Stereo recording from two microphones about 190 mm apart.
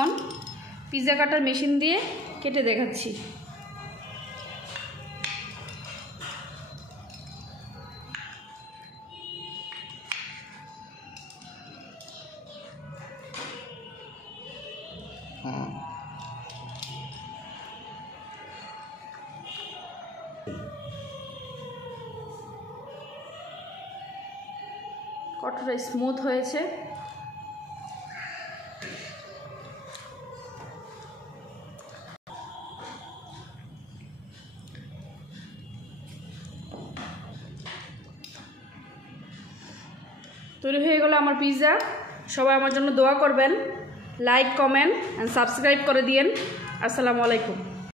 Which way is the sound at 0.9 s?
15° right (ahead or behind).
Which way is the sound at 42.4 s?
10° right (ahead or behind).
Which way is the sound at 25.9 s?
20° left (ahead or behind).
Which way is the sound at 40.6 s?
15° right (ahead or behind).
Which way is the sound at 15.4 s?
25° left (ahead or behind).